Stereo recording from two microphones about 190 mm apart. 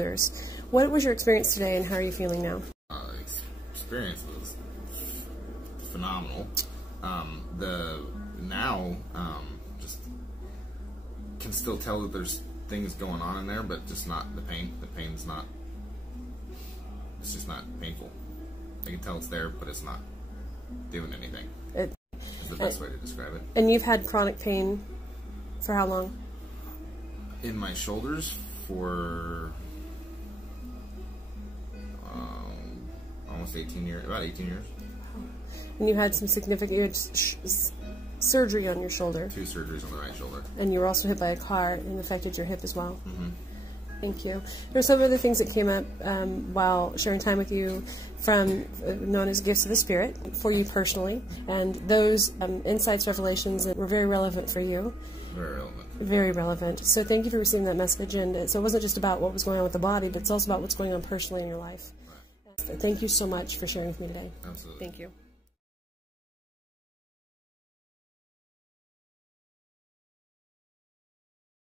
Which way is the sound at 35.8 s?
15° left (ahead or behind).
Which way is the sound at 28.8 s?
10° left (ahead or behind).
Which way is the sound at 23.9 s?
15° left (ahead or behind).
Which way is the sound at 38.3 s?
15° left (ahead or behind).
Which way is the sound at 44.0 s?
20° left (ahead or behind).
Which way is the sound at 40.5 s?
20° left (ahead or behind).